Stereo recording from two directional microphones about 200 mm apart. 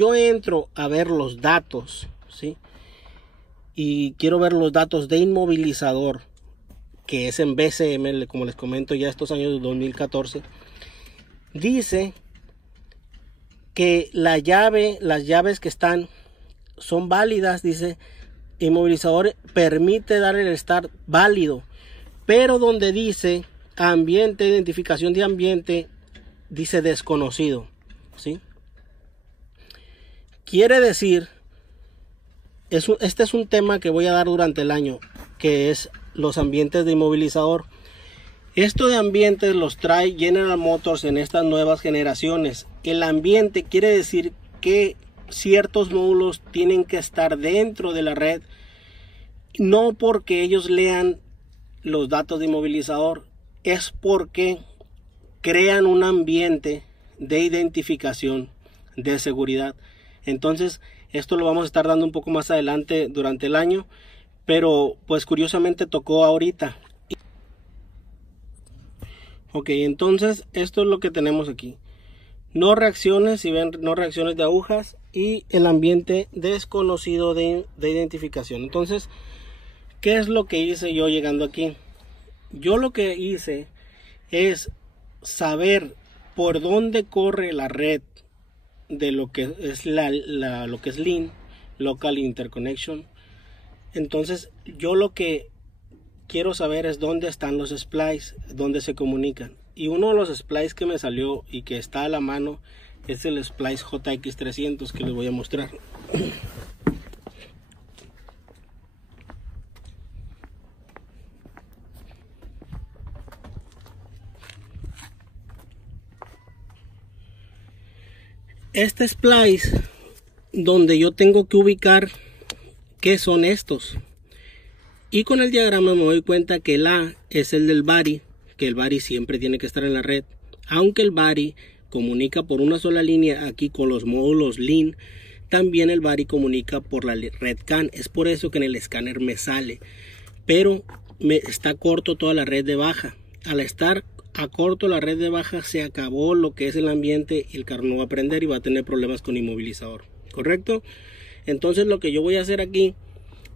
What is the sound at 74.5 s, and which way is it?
Speech, 10° left (ahead or behind).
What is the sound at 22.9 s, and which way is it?
Speech, centre (ahead or behind).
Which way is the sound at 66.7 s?
Centre (ahead or behind).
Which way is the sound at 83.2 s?
10° left (ahead or behind).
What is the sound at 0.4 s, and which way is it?
Speech, centre (ahead or behind).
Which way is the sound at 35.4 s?
Centre (ahead or behind).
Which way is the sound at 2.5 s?
Centre (ahead or behind).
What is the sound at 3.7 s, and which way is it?
Speech, centre (ahead or behind).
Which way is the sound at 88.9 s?
Centre (ahead or behind).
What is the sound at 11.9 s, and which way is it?
Speech, 5° right (ahead or behind).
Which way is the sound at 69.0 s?
5° right (ahead or behind).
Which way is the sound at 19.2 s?
Centre (ahead or behind).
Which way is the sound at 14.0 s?
Centre (ahead or behind).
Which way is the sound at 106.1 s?
20° right (ahead or behind).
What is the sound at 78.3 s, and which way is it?
Speech, centre (ahead or behind).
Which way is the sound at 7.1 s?
Centre (ahead or behind).